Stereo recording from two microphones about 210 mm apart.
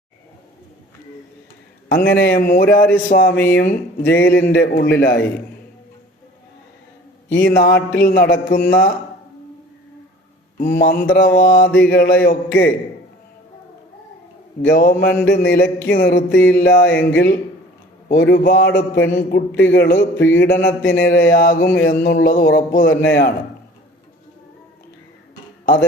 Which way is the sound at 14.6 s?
50° left (ahead or behind).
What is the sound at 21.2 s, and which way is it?
A man's voice, 45° left (ahead or behind).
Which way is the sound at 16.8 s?
60° left (ahead or behind).